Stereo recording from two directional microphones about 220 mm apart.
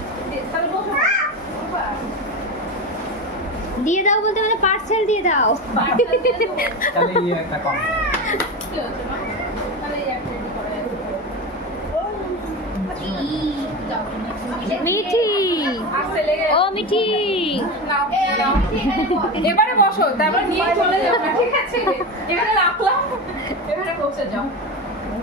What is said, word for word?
দিয়ে দাও বলতে মানে পার্সেল দিয়ে দাও তাহলে এই একটা কম কি হচ্ছে না তাহলে এই একটা রেডি করে মিঠি ও মিঠি এবারে বসো তারপর নিয়ে চলে যাও ঠিক আছে এখানে রাখলাম এখানে বসে যাও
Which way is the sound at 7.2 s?
30° left (ahead or behind).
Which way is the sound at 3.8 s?
35° left (ahead or behind).